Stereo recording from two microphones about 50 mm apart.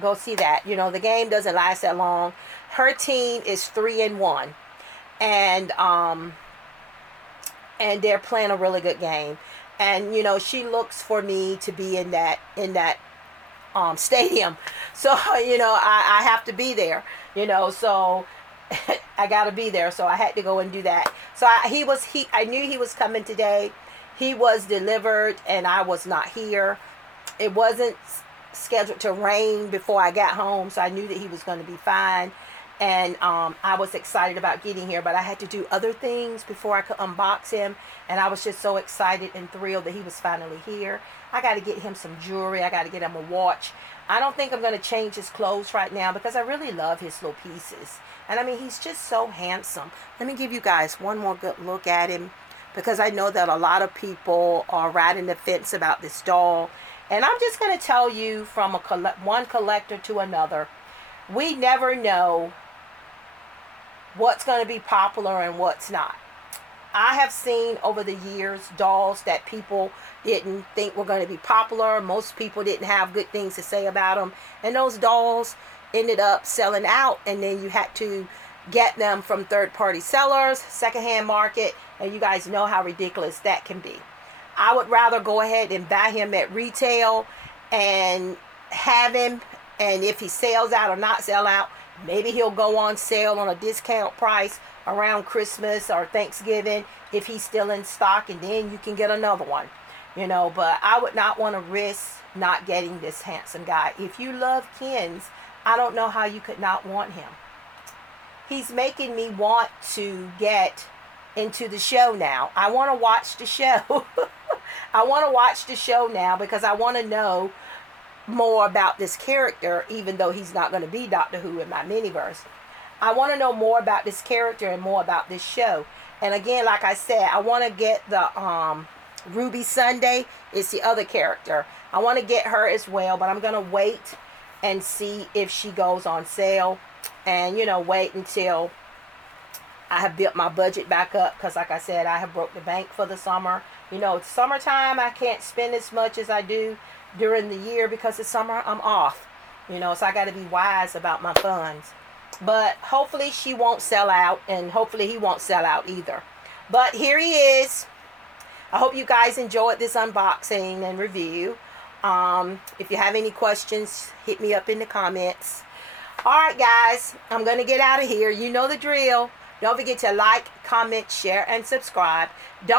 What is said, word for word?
Go see that. You know, the game doesn't last that long. Her team is three and one. And, um, and they're playing a really good game. And, you know, she looks for me to be in that, in that, um, stadium. So, you know, I, I have to be there, you know, so I got to be there. So I had to go and do that. So I, he was, he, I knew he was coming today. He was delivered and I was not here. It wasn't scheduled to rain before I got home, so I knew that he was going to be fine. And um, I was excited about getting here, but I had to do other things before I could unbox him. And I was just so excited and thrilled that he was finally here. I got to get him some jewelry. I got to get him a watch. I don't think I'm going to change his clothes right now because I really love his little pieces. And I mean, he's just so handsome. Let me give you guys one more good look at him, because I know that a lot of people are riding the fence about this doll. And I'm just going to tell you from a coll- one collector to another, we never know what's going to be popular and what's not. I have seen over the years dolls that people didn't think were going to be popular. Most people didn't have good things to say about them. And those dolls ended up selling out. And then you had to get them from third-party sellers, secondhand market. And you guys know how ridiculous that can be. I would rather go ahead and buy him at retail and have him, and if he sells out or not sell out, maybe he'll go on sale on a discount price around Christmas or Thanksgiving if he's still in stock, and then you can get another one, you know. But I would not want to risk not getting this handsome guy. If you love Kens, I don't know how you could not want him. He's making me want to get into the show now. I want to watch the show. I want to watch the show now because I want to know more about this character, even though he's not going to be Doctor Who in my miniverse. I want to know more about this character and more about this show. And again, like I said, I want to get the um, Ruby Sunday. It's the other character. I want to get her as well, but I'm going to wait and see if she goes on sale. And, you know, wait until I have built my budget back up, because like I said, I have broke the bank for the summer. You know, it's summertime. I can't spend as much as I do during the year because it's summer. I'm off. You know, so I got to be wise about my funds. But hopefully she won't sell out, and hopefully he won't sell out either. But here he is. I hope you guys enjoyed this unboxing and review. Um, if you have any questions, hit me up in the comments. Alright guys, I'm going to get out of here. You know the drill. Don't forget to like, comment, share, and subscribe. Don't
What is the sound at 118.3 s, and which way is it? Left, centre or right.
Speech, right.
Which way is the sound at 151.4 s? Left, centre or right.
Right.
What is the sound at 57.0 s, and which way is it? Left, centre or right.
Speech, right.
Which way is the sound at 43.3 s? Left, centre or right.
Right.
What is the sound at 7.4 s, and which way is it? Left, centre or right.
Speech, right.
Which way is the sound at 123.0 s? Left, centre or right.
Right.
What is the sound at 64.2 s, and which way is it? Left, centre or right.
Speech, right.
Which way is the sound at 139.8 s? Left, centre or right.
Right.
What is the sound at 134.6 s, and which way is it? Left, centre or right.
Speech, right.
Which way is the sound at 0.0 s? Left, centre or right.
Right.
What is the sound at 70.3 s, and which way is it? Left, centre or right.
Speech, right.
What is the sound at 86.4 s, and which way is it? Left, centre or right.
A woman's voice, right.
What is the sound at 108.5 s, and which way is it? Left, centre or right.
A woman's voice, right.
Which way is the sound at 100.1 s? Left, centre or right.
Right.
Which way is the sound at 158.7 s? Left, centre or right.
Right.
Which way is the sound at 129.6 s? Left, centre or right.
Right.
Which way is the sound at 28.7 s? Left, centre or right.
Right.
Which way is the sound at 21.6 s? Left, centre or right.
Right.